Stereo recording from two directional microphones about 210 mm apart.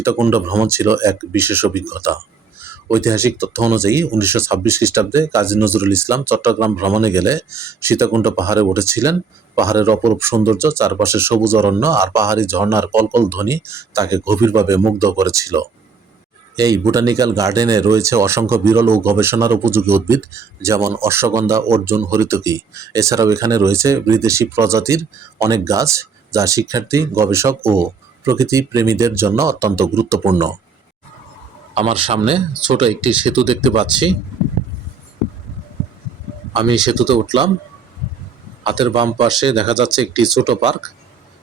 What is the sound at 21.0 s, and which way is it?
Speech, 10° right (ahead or behind).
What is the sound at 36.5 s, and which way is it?
Speech, 20° right (ahead or behind).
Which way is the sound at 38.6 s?
20° right (ahead or behind).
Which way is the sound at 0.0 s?
10° right (ahead or behind).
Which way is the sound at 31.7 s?
25° right (ahead or behind).